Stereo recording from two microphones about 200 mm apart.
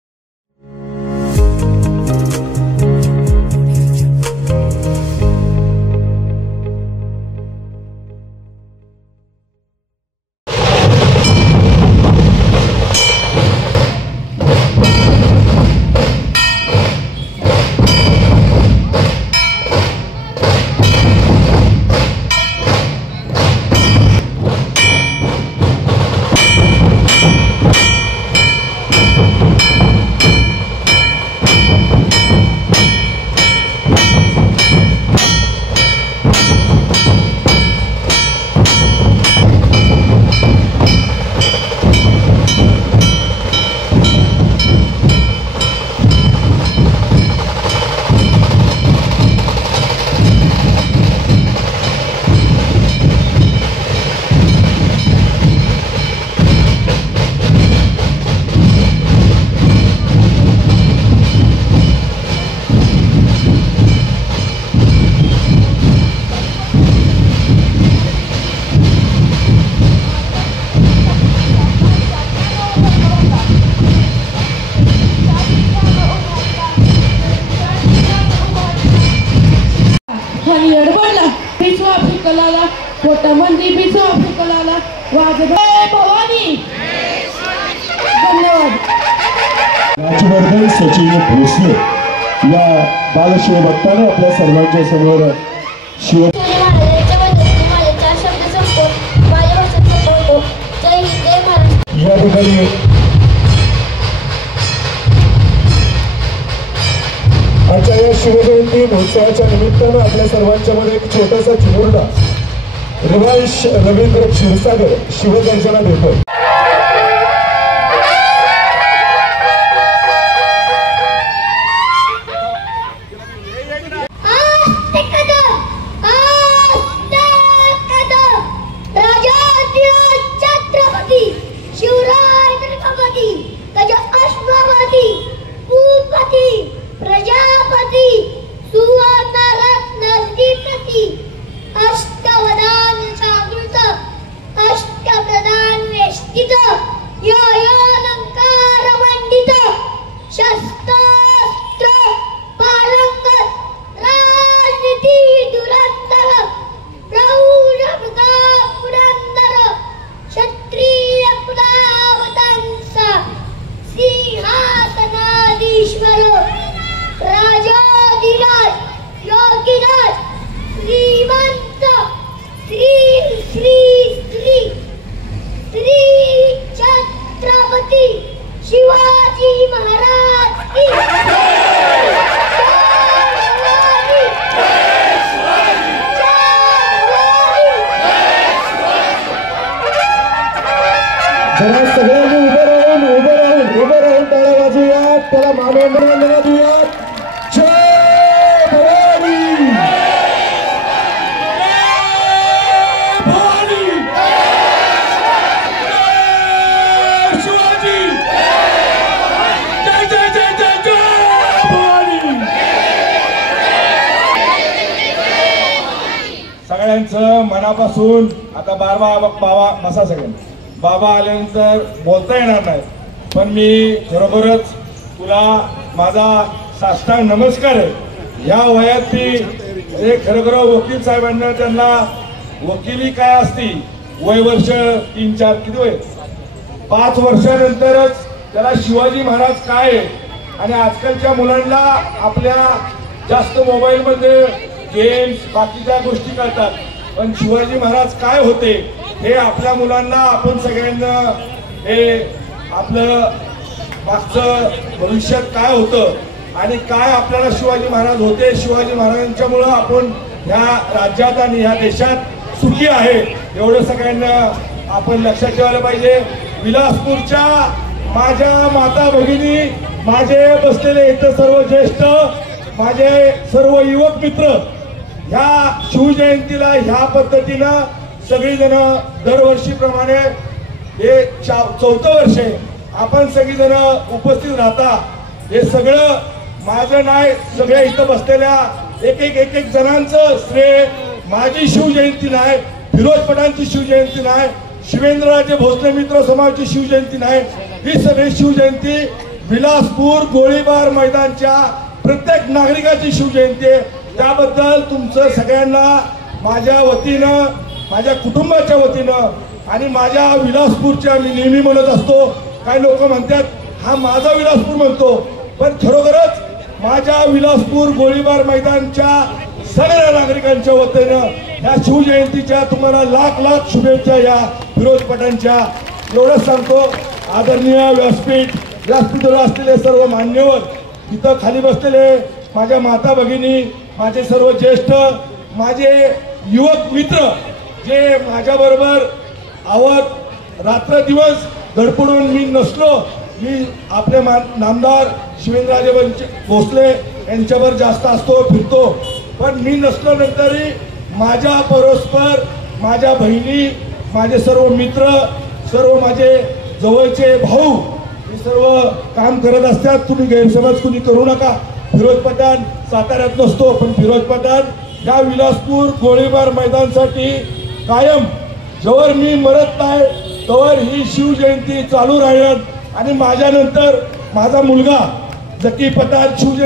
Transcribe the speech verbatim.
पोटामध्ये बिजू अफिकलाला वाजत भवानी धन्यवाद। राजवर्धन सचिन भोसले या बालशिवभक्ताने आपल्या सर्वांच्या समोर शिव या ठिकाणी आजच्या या शिवजयंती महोत्सवाच्या निमित्तानं आपल्या सर्वांच्या मध्ये एक छोटासा चिमुरडा रिवांश रवींद्र क्षीरसागर शिवगर्जना देतो। प्रजापति सुवर्ण रत्न अधिपति अष्टवदान जागृत अष्टप्रधान वेष्टित यो यो अलंकार मंडित शस्त्रास्त्र पारंगत राजनीति दुरंतर प्रौढ प्रताप पुरंदर क्षत्रिय कुलावतंस सिंहासनाधीश्वर राजाधिराज योगीराज श्रीमंत श्री श्री श्री श्री छत्रपति शिवाजी महाराज की जरा सगळ्यांनी उभे राहून उभे राहून उभे राहून टाळ्या वाजवूयात, त्याला मानवंदना देऊयात। सगळ्यांचं मनापासून आता बाबा बाबा बसा सगळ्यांना बाबा आल्यानंतर बोलता येणार नाही, पण मी खरोखरच तुला माझा साष्टांग नमस्कार आहे। या वयात मी हे खरोखर वकील साहेबांना त्यांना वकिली काय असती वय वर्ष तीन चार किती वय पाच वर्षानंतरच त्याला शिवाजी महाराज काय आणि आजकालच्या मुलांना आपल्या जास्त मोबाईल मध्ये गेम्स बाकीच्या गोष्टी कळतात, पण शिवाजी महाराज काय होते हे आपल्या मुलांना आपण सगळ्यांना हे आपलं मागचं भविष्यात काय होतं आणि काय आपल्याला शिवाजी महाराज होते, शिवाजी महाराजांच्यामुळं आपण ह्या राज्यात आणि ह्या देशात सुखी आहे एवढं सगळ्यांना आपण लक्षात ठेवायला पाहिजे। विलासपूरच्या माझ्या माता भगिनी माझे बसलेले इथं सर्व ज्येष्ठ माझे सर्व युवक मित्र ह्या शिवजयंतीला ह्या पद्धतीनं सगळीजण दरवर्षीप्रमाणे हे चौथं वर्ष आहे आपण सगळीजण उपस्थित राहता। हे सगळं माझं नाही सगळ्या इथं बसलेल्या एक एक एक एक जणांचं श्रेय। माझी शिवजयंती नाही, फिरोज पठाणची शिवजयंती नाही, शिवेंद्रराजे भोसले मित्र समाजाची शिवजयंती नाही, ही सगळी शिवजयंती विलासपूर गोळीबार मैदानच्या प्रत्येक नागरिकाची शिवजयंती आहे। त्याबद्दल तुमचं सगळ्यांना माझ्या वतीनं माझ्या कुटुंबाच्या वतीनं आणि माझ्या विलासपूरच्या मी नेहमी म्हणत असतो, काही लोक म्हणतात हा माझा विलासपूर म्हणतो, पण खरोखरच माझ्या विलासपूर गोळीबार मैदानच्या सगळ्या नागरिकांच्या वतीनं या शिवजयंतीच्या तुम्हाला लाख लाख शुभेच्छा या फिरोज पठाणच्या एवढंच सांगतो। आदरणीय व्यासपीठ व्यासपीठावर असलेले सर्व मान्यवर इथं खाली बसलेले माझ्या माता भगिनी माझे सर्व ज्येष्ठ माझे युवक मित्र जे माझ्याबरोबर आवत रात्र दिवस धडपडून मी नसलो, मी आपले नामदार शिवेंद्रराजे भोसले यांच्यावर जास्त असतो फिरतो, पण मी नसलो नंतरही माझ्या परस्पर माझ्या बहिणी माझे सर्व मित्र सर्व माझे जवळचे भाऊ हे सर्व काम करत असतात। तुम्ही गैरसमज कुणी करू नका। फिरोज पठाण साताऱ्यात नसतो, पण फिरोज पठाण या विलासपूर गोळीबार मैदानासाठी कायम जोवर मी मरत नाही तोवर ही शिवजयंती चालू राहील आणि माझ्यानंतर माझा मुलगा जकी पठाण शिवजयंती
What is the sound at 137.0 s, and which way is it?
Child singing, 45° right (ahead or behind).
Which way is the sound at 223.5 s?
35° right (ahead or behind).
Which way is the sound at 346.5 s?
40° right (ahead or behind).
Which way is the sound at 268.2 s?
40° right (ahead or behind).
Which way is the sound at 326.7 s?
40° right (ahead or behind).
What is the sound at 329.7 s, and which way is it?
A man's voice, 40° right (ahead or behind).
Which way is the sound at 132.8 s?
45° right (ahead or behind).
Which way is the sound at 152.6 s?
45° right (ahead or behind).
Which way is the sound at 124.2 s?
45° right (ahead or behind).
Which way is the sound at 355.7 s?
40° right (ahead or behind).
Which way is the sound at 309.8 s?
40° right (ahead or behind).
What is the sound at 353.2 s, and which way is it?
A man's voice, 40° right (ahead or behind).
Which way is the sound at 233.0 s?
40° right (ahead or behind).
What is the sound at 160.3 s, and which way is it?
Child singing, 45° right (ahead or behind).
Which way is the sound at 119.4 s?
10° right (ahead or behind).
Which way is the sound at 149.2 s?
45° right (ahead or behind).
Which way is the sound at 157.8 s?
45° right (ahead or behind).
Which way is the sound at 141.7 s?
45° right (ahead or behind).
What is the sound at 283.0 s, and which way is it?
A man's voice, 40° right (ahead or behind).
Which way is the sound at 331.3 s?
40° right (ahead or behind).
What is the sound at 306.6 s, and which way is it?
A man's voice, 40° right (ahead or behind).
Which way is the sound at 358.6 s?
40° right (ahead or behind).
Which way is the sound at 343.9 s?
40° right (ahead or behind).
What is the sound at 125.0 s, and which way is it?
Children playing, 40° right (ahead or behind).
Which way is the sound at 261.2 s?
45° right (ahead or behind).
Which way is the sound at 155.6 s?
45° right (ahead or behind).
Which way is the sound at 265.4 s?
45° right (ahead or behind).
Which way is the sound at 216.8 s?
30° right (ahead or behind).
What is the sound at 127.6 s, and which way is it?
Child singing, 45° right (ahead or behind).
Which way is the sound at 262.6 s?
40° right (ahead or behind).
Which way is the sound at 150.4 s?
45° right (ahead or behind).